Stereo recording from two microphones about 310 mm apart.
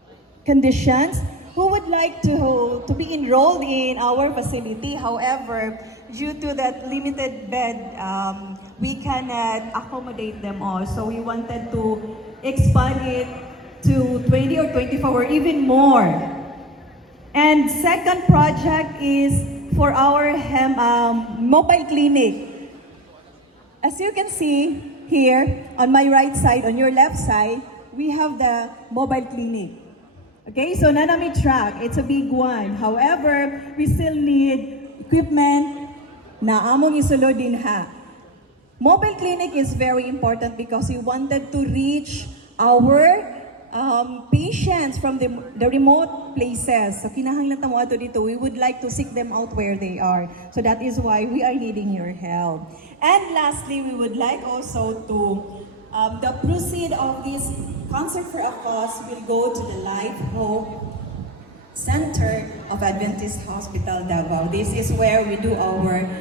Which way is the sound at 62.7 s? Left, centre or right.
Right.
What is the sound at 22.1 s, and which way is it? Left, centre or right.
A man's voice, right.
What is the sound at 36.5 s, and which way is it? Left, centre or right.
A woman's voice, centre.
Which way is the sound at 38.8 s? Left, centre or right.
Right.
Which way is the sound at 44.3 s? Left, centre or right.
Right.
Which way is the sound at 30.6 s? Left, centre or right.
Centre.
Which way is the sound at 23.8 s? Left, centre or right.
Right.